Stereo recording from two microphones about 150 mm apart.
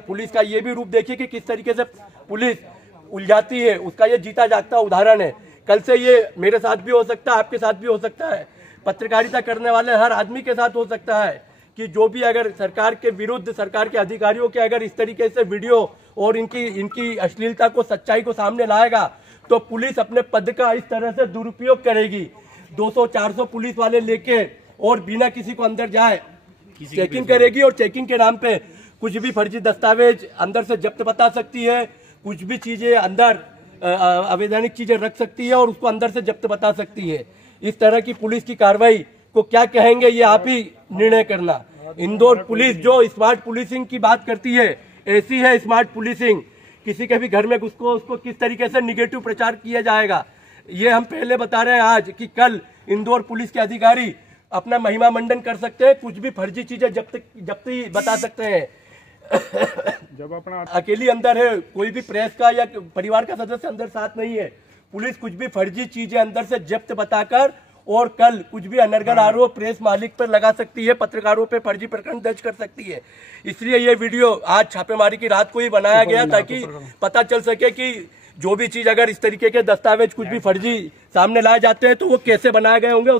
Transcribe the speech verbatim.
Police का ये भी रूप देखिए कि किस तरीके से पुलिस उलझाती है, उसका ये जीता जागता उदाहरण है। कल से ये मेरे साथ भी हो सकता है, आपके साथ भी हो सकता है, पत्रकारिता करने वाले हर आदमी के साथ हो सकता है कि जो भी अगर सरकार के विरुद्ध, सरकार के अधिकारियों के अगर इस तरीके से वीडियो और इनकी इनकी अश्लीलता को, सच्चाई को सामने लाएगा तो पुलिस अपने पद का इस तरह से दुरुपयोग करेगी। दो सौ चार सौ पुलिस वाले लेके और बिना किसी को अंदर जाए चेकिंग करेगी और चेकिंग के नाम पे कुछ भी फर्जी दस्तावेज अंदर से जब्त बता सकती है, कुछ भी चीजें अंदर अवैधानिक चीजें रख सकती है और उसको अंदर से जब्त बता सकती है। इस तरह की पुलिस की कार्रवाई को क्या कहेंगे ये आप ही निर्णय करना। इंदौर पुलिस जो स्मार्ट पुलिसिंग की बात करती है, ऐसी है स्मार्ट पुलिसिंग। किसी के भी घर में उसको उसको किस तरीके से निगेटिव प्रचार किया जाएगा, ये हम पहले बता रहे हैं आज कि कल इंदौर पुलिस के अधिकारी अपना महिमा मंडन कर सकते हैं, कुछ भी फर्जी चीजें जब्त जब्ती बता सकते हैं। जब अपना अकेली अंदर है, कोई भी प्रेस का या परिवार का सदस्य अंदर साथ नहीं है, पुलिस कुछ भी फर्जी चीजें अंदर से जब्त बताकर और कल कुछ भी अनर्गल आरोप प्रेस मालिक पर लगा सकती है, पत्रकारों पे फर्जी प्रकरण दर्ज कर सकती है। इसलिए ये वीडियो आज छापेमारी की रात को ही बनाया गया ताकि पता चल सके कि जो भी चीज अगर इस तरीके के दस्तावेज कुछ भी फर्जी सामने लाए जाते हैं तो वो कैसे बनाए गए होंगे।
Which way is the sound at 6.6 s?
10° right (ahead or behind).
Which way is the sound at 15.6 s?
5° left (ahead or behind).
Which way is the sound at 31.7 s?
50° right (ahead or behind).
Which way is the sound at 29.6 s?
20° right (ahead or behind).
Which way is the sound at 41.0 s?
40° right (ahead or behind).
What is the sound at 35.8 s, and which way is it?
A man's voice, 35° right (ahead or behind).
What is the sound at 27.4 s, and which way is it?
A man's voice, 75° right (ahead or behind).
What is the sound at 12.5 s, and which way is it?
Speech, 5° right (ahead or behind).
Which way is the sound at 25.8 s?
65° right (ahead or behind).